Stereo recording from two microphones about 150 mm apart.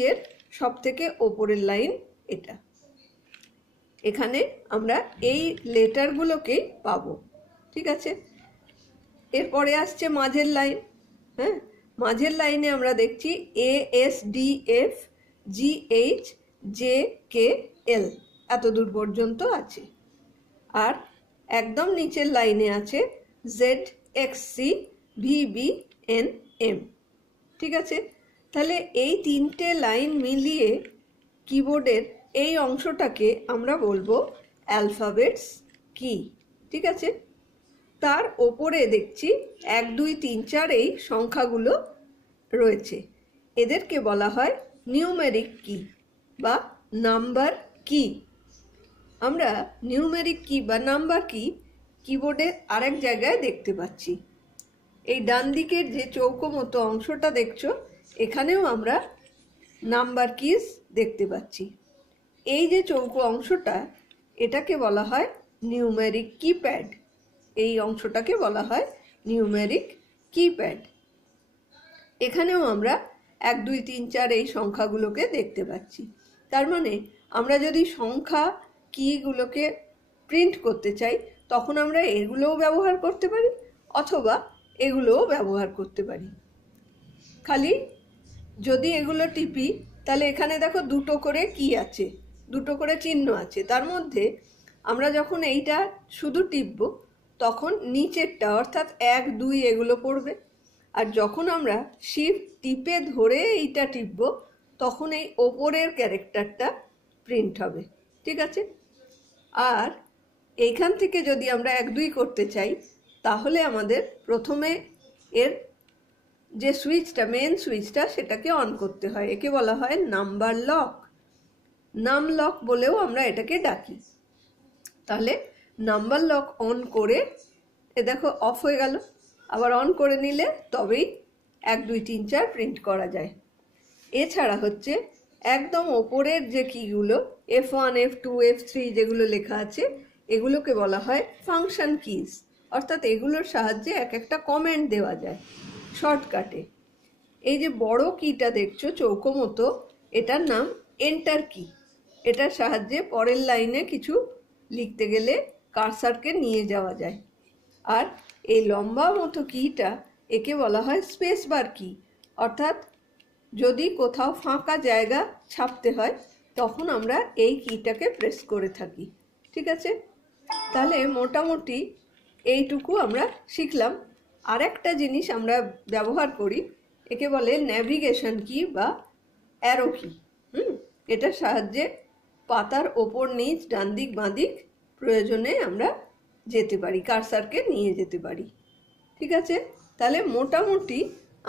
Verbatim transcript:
এর সবথেকে উপরের লাইন এটা। এখানে আমরা এই লেটারগুলোকেই পাবো, ঠিক আছে। এরপরে আসছে মাঝের লাইন, হ্যাঁ। মাঝের লাইনে আমরা দেখছি A S D F G H J K এল, এত দূর পর্যন্ত আছে। আর একদম নিচের লাইনে আছে Z x C V B N M, ঠিক আছে। তাহলে এই তিনটে লাইন মিলিয়ে কিবোর্ডের এই অংশটাকে আমরা বলবো অ্যালফাবেটস কি, ঠিক আছে। তার ওপরে দেখছি এক দুই তিন চার এই সংখ্যাগুলো রয়েছে, এদেরকে বলা হয় নিউমেরিক কি বা নাম্বার কি। আমরা নিউমেরিক কি বা নাম্বার কি কিবোর্ডের আরেক জায়গায় দেখতে পাচ্ছি। এই ডান দিকের যে চৌকো মতো অংশটা দেখছো, এখানেও আমরা নাম্বার কিজ দেখতে পাচ্ছি। এই যে চৌকো অংশটা, এটাকে বলা হয় নিউমেরিক কিপ্যাড। এই অংশটাকে বলা হয় নিউমেরিক কিপ্যাড। এখানেও আমরা এক দুই তিন চার এই সংখ্যাগুলোকে দেখতে পাচ্ছি। তার মানে আমরা যদি সংখ্যা কিগুলোকে প্রিন্ট করতে চাই, তখন আমরা এগুলোও ব্যবহার করতে পারি অথবা এগুলোও ব্যবহার করতে পারি। খালি যদি এগুলো টিপি, তাহলে এখানে দেখো দুটো করে কি আছে, দুটো করে চিহ্ন আছে। তার মধ্যে আমরা যখন এইটা শুধু টিপব, তখন নিচেরটা অর্থাৎ এক দুই এগুলো পড়বে। আর যখন আমরা শিফট টিপে ধরে এইটা টিপব, তখন এই ওপরের ক্যারেক্টারটা প্রিন্ট হবে, ঠিক আছে। আর এইখান থেকে যদি আমরা এক দুই করতে চাই, তাহলে আমাদের প্রথমে এর যে সুইচটা, মেন সুইচটা, সেটাকে অন করতে হয়। একে বলা হয় নাম্বার লক, নাম লক বলেও আমরা এটাকে ডাকি। তাহলে নাম্বার লক অন করে এ দেখো অফ হয়ে গেল, আবার অন করে নিলে তবেই এক দুই তিন চার প্রিন্ট করা যায়। এছাড়া হচ্ছে একদম ওপরের যে কিগুলো F one F two F three যেগুলো লেখা আছে, এগুলোকে বলা হয় ফাংশন কিজ, অর্থাৎ এগুলোর সাহায্যে এক একটা কমেন্ট দেওয়া যায় শর্টকাটে। এই যে বড় কিটা দেখছো চৌকো মতো, এটার নাম এন্টার কি। এটার সাহায্যে পরের লাইনে কিছু লিখতে গেলে কার্সারকে নিয়ে যাওয়া যায়। আর এই লম্বা মতো কিটা, একে বলা হয় স্পেস বার কি, অর্থাৎ যদি কোথাও ফাঁকা জায়গা ছাপতে হয়, তখন আমরা এই কিটাকে প্রেস করে থাকি, ঠিক আছে। তাহলে মোটামুটি এইটুকু আমরা শিখলাম। আরেকটা জিনিস আমরা ব্যবহার করি, একে বলে ন্যাভিগেশন কি বা অ্যারো কি। হুম এটার সাহায্যে পাতার ওপর নিচ ডান দিক বাঁ দিক প্রয়োজনে আমরা যেতে পারি, কার্সারকে নিয়ে যেতে পারি, ঠিক আছে। তাহলে মোটামুটি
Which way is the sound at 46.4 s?
20° left (ahead or behind).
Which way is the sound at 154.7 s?
Centre (ahead or behind).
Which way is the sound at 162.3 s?
15° left (ahead or behind).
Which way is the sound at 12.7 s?
20° left (ahead or behind).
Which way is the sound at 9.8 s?
20° left (ahead or behind).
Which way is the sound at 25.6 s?
10° left (ahead or behind).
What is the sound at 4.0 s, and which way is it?
A woman's voice, 10° left (ahead or behind).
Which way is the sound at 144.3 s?
10° left (ahead or behind).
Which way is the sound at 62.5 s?
5° left (ahead or behind).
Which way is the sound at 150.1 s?
5° left (ahead or behind).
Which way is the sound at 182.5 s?
Centre (ahead or behind).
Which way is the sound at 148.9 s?
20° left (ahead or behind).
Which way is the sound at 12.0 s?
5° left (ahead or behind).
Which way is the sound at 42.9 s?
10° left (ahead or behind).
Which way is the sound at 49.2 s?
20° left (ahead or behind).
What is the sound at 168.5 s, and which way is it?
A woman's voice, 20° left (ahead or behind).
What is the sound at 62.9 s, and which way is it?
A woman's voice, 20° left (ahead or behind).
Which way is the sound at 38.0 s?
20° left (ahead or behind).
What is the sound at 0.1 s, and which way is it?
A woman's voice, 20° left (ahead or behind).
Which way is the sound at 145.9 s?
20° left (ahead or behind).